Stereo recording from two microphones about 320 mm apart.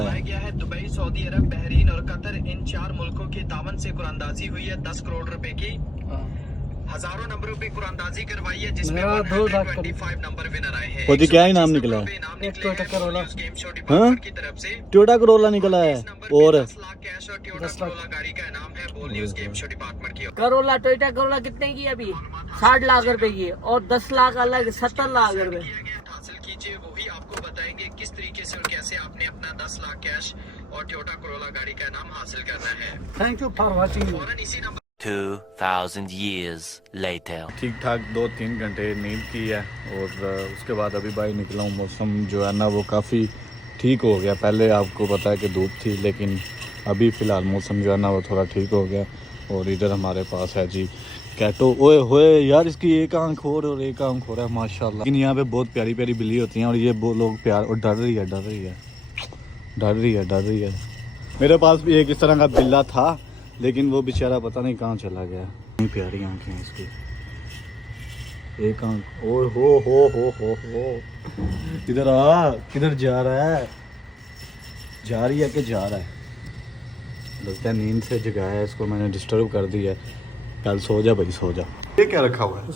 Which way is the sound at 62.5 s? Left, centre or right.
Centre.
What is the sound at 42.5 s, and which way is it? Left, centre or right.
Speech, centre.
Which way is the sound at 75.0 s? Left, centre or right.
Centre.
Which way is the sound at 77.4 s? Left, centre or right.
Centre.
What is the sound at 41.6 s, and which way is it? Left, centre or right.
Speech, right.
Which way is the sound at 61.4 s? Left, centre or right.
Left.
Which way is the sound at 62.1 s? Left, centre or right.
Left.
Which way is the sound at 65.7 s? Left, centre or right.
Centre.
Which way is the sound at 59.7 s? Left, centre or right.
Centre.